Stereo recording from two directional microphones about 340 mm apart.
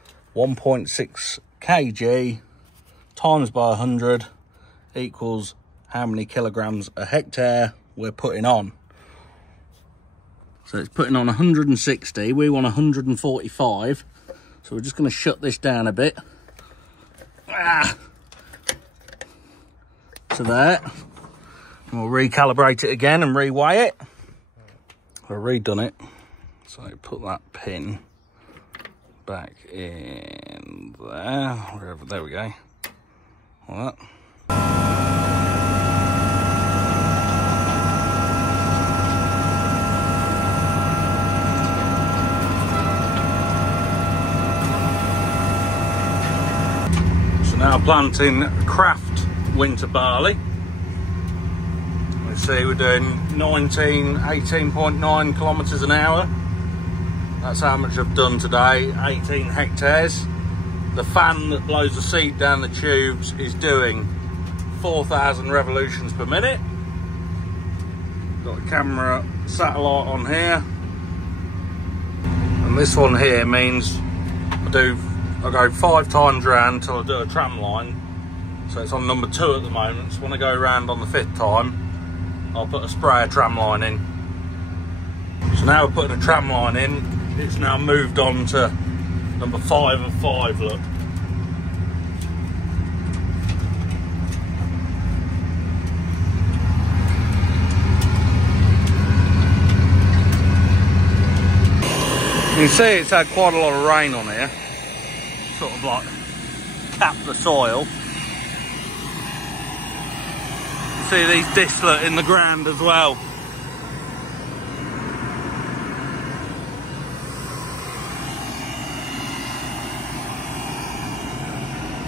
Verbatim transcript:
one point six kilograms times by one hundred equals how many kilograms a hectare we're putting on. So it's putting on one hundred sixty, we want one hundred forty-five. So we're just going to shut this down a bit. Ah, to there. And we'll recalibrate it again and reweigh it. I've redone it. So put that pin back in there. Wherever, there we go. Like that. Now planting Kraft winter barley. You see we're doing nineteen, eighteen point nine kilometres an hour. That's how much I've done today, eighteen hectares. The fan that blows the seed down the tubes is doing four thousand revolutions per minute. Got a camera satellite on here. And this one here means I do I go five times round till I do a tram line. So it's on number two at the moment. So when I go round on the fifth time, I'll put a sprayer tram line in. So now we're putting a tram line in. It's now moved on to number five of five, look. You can see it's had quite a lot of rain on here. Sort of like cap the soil. You see these distillate in the ground as well.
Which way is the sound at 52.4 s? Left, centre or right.
Centre.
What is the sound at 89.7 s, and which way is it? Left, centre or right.
Speech, left.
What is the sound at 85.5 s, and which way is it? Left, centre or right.
Speech, centre.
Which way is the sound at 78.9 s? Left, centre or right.
Centre.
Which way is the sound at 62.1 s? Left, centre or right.
Centre.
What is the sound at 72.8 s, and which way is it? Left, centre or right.
Speech, centre.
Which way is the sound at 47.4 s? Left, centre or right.
Centre.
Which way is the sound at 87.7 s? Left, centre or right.
Centre.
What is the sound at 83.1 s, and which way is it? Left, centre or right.
Speech, centre.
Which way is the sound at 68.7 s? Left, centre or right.
Centre.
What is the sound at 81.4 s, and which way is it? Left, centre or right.
Vehicle, centre.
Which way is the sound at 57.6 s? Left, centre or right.
Centre.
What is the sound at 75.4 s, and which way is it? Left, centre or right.
Speech, centre.